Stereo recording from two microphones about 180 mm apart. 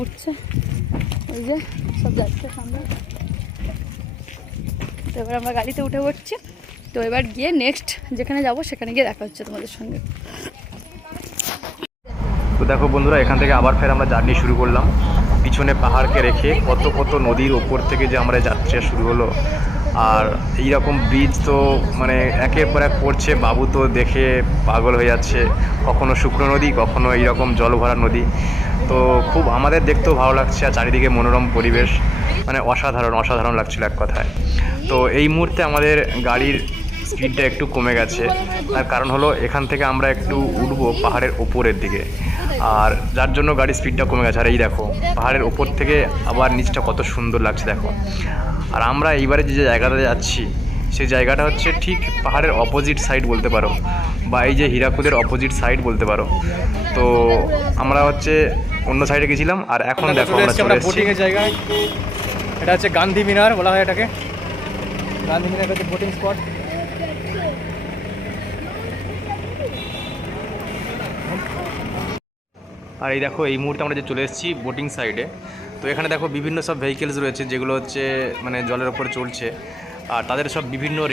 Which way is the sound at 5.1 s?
5° left (ahead or behind).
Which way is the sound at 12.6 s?
Centre (ahead or behind).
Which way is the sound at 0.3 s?
30° left (ahead or behind).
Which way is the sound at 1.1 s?
25° left (ahead or behind).